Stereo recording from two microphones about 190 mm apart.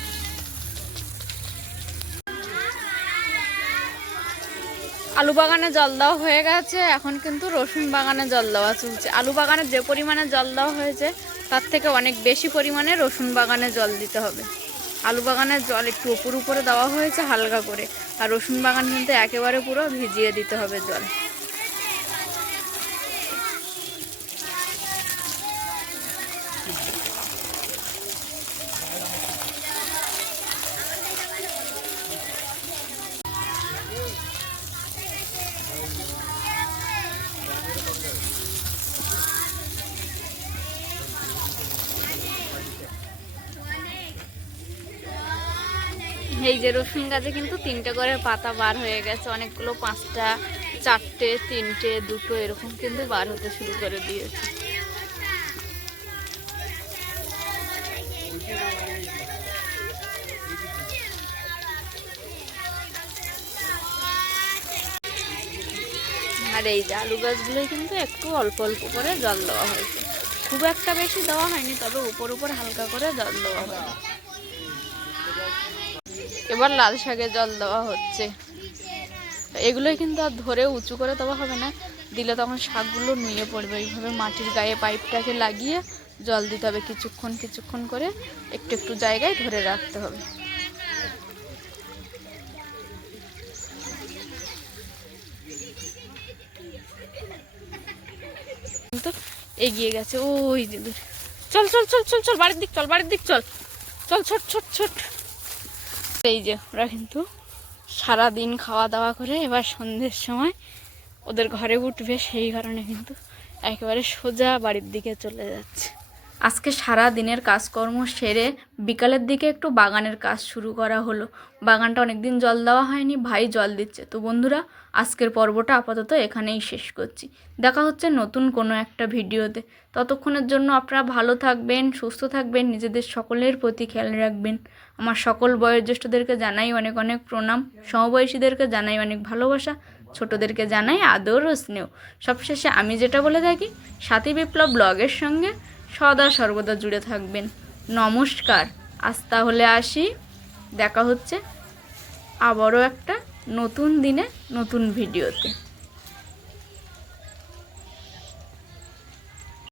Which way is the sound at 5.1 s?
10° left (ahead or behind).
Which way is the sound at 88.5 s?
5° left (ahead or behind).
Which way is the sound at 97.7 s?
55° left (ahead or behind).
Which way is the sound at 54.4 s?
60° left (ahead or behind).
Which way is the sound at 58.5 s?
60° left (ahead or behind).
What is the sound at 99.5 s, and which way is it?
A woman's voice, 5° left (ahead or behind).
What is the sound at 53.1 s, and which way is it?
Speech, centre (ahead or behind).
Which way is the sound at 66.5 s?
5° left (ahead or behind).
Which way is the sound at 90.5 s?
50° left (ahead or behind).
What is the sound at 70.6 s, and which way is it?
Speech, 5° left (ahead or behind).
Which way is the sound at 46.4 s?
5° left (ahead or behind).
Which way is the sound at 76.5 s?
Centre (ahead or behind).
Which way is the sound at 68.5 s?
5° left (ahead or behind).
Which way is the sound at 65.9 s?
60° left (ahead or behind).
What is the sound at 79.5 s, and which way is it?
Speech, centre (ahead or behind).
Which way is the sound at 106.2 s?
5° left (ahead or behind).